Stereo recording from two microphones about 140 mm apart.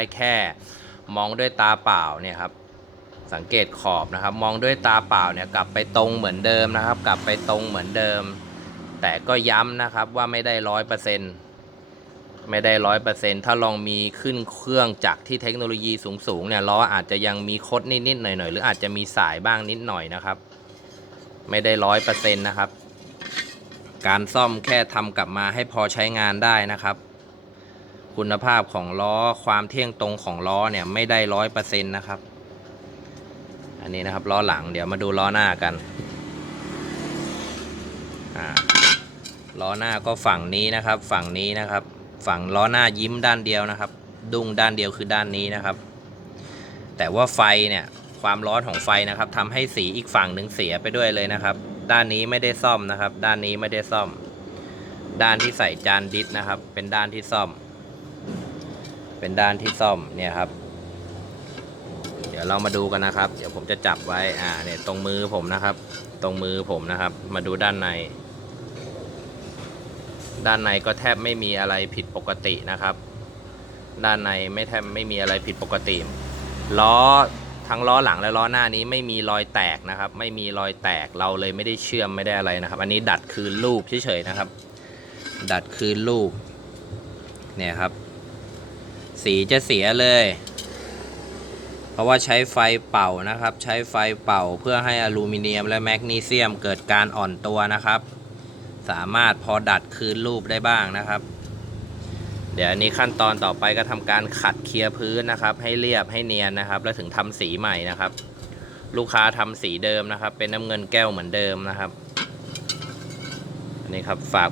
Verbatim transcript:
แค่มองด้วยตาเปล่าเนี่ยครับสังเกตขอบนะครับมองด้วยตาเปล่าเนี่ยกลับไปตรงเหมือนเดิมนะครับกลับไปตรงเหมือนเดิมแต่ก็ย้ำนะครับว่าไม่ได้ร้อยเปอร์เซ็นต์ไม่ได้ร้อยเปอร์เซ็นต์ถ้าลองมีขึ้นเครื่องจักรที่เทคโนโลยีสูงๆเนี่ยล้ออาจจะยังมีคดนิดๆหน่อยๆหรืออาจจะมีสายบ้างนิดหน่อยนะครับไม่ได้ร้อยเปอร์เซ็นต์นะครับการซ่อมแค่ทำกลับมาให้พอใช้งานได้นะครับคุณภาพของล้อความเที่ยงตรงของล้อเนี่ยไม่ได้ร้อยเปอร์เซ็นต์นะครับอันนี้นะครับล้อหลังเดี๋ยวมาดูล้อหน้ากันอ่าล้อหน้าก็ฝั่งนี้นะครับฝั่งนี้นะครับฝั่งล้อหน้ายิ้มด้านเดียวนะครับดุ้งด้านเดียวคือด้านนี้นะครับแต่ว่าไฟเนี่ยความร้อนของไฟนะครับทำให้สีอีกฝั่งหนึ่งเสียไปด้วยเลยนะครับด้านนี้ไม่ได้ซ่อมนะครับด้านนี้ไม่ได้ซ่อมด้านที่ใส่จานดิสนะครับเป็นด้านที่ซ่อมเป็นด้านที่ซ่อมเนี่ยครับเดี๋ยวเรามาดูกันนะครับเดี๋ยวผมจะจับไว้อ่าเนี่ยตรงมือผมนะครับตรงมือผมนะครับมาดูด้านในด้านในก็แทบไม่มีอะไรผิดปกตินะครับด้านในไม่แทบไม่มีอะไรผิดปกติล้อทั้งล้อหลังและล้อหน้านี้ไม่มีรอยแตกนะครับไม่มีรอยแตกเราเลยไม่ได้เชื่อมไม่ได้อะไรนะครับอันนี้ดัดคืนรูปเฉยๆนะครับดัดคืนรูปเนี่ยครับสีจะเสียเลยเพราะว่าใช้ไฟเป่านะครับใช้ไฟเป่าเพื่อให้อลูมิเนียมและแมกนีเซียมเกิดการอ่อนตัวนะครับสามารถพอดัดคืนรูปได้บ้างนะครับเดี๋ยวนี้ขั้นตอนต่อไปก็ทำการขัดเคลียร์พื้นนะครับให้เรียบให้เนียนนะครับแล้วถึงทำสีใหม่นะครับลูกค้าทำสีเดิมนะครับเป็นน้ำเงินแก้วเหมือนเดิมนะครับอันนี้ครับฝาก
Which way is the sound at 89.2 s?
Centre (ahead or behind).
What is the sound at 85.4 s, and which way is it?
Speech, centre (ahead or behind).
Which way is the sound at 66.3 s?
10° right (ahead or behind).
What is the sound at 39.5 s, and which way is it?
Speech, 5° right (ahead or behind).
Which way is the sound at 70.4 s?
20° right (ahead or behind).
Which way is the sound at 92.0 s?
5° right (ahead or behind).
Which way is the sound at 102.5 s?
10° right (ahead or behind).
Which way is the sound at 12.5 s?
20° right (ahead or behind).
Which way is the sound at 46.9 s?
5° right (ahead or behind).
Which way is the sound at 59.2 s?
15° right (ahead or behind).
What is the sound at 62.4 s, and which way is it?
Speech, 20° right (ahead or behind).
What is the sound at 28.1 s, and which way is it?
Speech, 10° right (ahead or behind).